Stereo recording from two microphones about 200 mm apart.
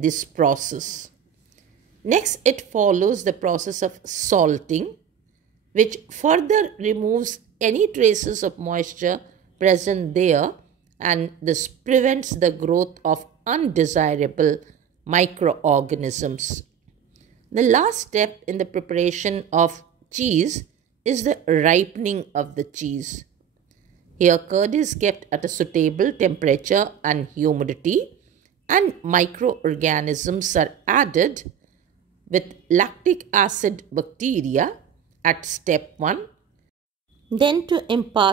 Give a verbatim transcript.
this process. Next, it follows the process of salting, which further removes any traces of moisture present there, and this prevents the growth of undesirable microorganisms. The last step in the preparation of cheese is the ripening of the cheese. Here, curd is kept at a suitable temperature and humidity, and microorganisms are added with lactic acid bacteria at step one. Then, to impart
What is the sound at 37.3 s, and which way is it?
A woman's voice, 25° right (ahead or behind).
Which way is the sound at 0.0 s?
40° right (ahead or behind).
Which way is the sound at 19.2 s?
35° right (ahead or behind).